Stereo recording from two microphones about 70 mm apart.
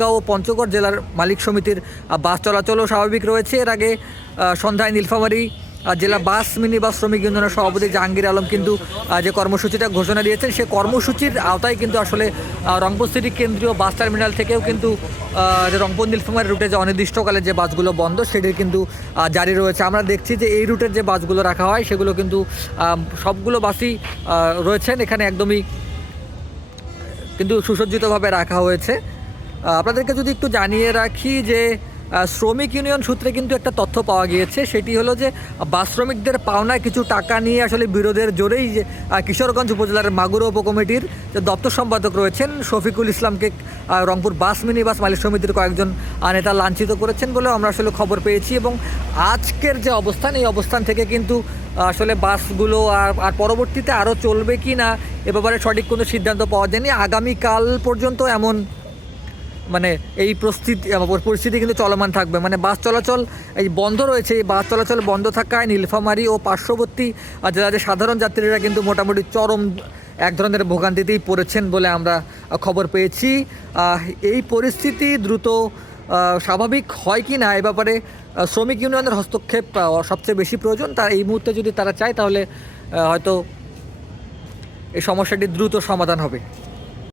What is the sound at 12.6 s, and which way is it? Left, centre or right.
Speech, right.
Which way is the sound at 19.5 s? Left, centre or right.
Right.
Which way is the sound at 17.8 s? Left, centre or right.
Right.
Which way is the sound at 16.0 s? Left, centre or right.
Right.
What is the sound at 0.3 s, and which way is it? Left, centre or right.
A man's voice, right.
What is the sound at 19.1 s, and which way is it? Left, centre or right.
A man's voice, right.